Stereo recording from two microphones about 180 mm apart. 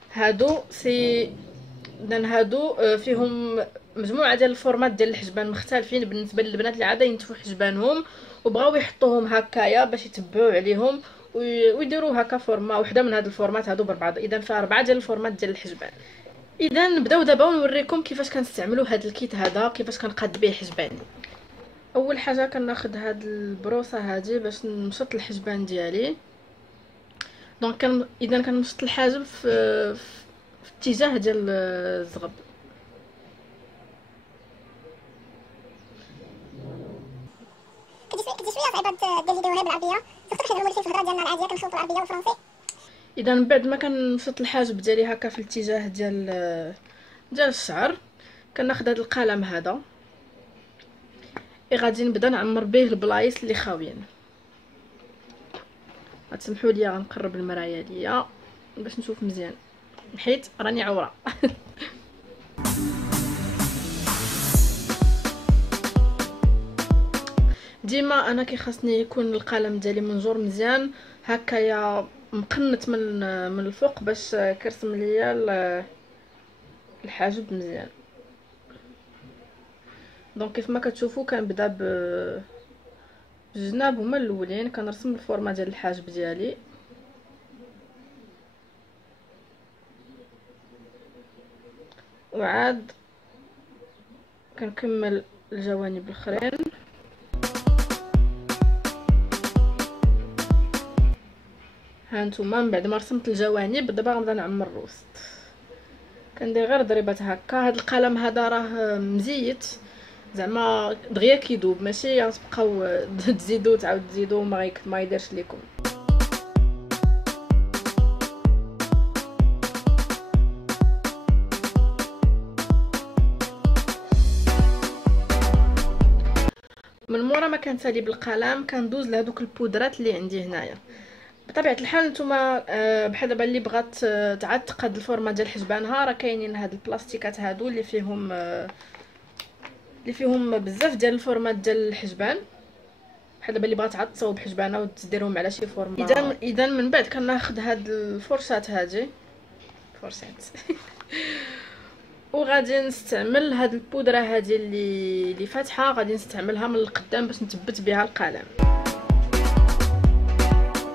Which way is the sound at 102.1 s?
5° left (ahead or behind).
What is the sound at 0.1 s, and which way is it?
Speech, 10° right (ahead or behind).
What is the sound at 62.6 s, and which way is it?
Music, centre (ahead or behind).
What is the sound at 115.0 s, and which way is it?
Speech, 5° left (ahead or behind).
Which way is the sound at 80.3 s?
5° left (ahead or behind).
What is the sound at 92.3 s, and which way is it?
Speech, centre (ahead or behind).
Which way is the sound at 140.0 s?
Centre (ahead or behind).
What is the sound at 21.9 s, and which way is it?
Speech, 5° left (ahead or behind).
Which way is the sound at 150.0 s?
Centre (ahead or behind).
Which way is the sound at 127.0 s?
Centre (ahead or behind).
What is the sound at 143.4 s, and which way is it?
A woman's voice, centre (ahead or behind).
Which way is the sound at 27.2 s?
Centre (ahead or behind).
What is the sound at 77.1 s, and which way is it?
A woman's voice, 5° left (ahead or behind).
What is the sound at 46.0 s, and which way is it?
Speech, 5° right (ahead or behind).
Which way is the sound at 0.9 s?
Centre (ahead or behind).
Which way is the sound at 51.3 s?
Centre (ahead or behind).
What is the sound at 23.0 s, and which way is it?
Speech, 5° left (ahead or behind).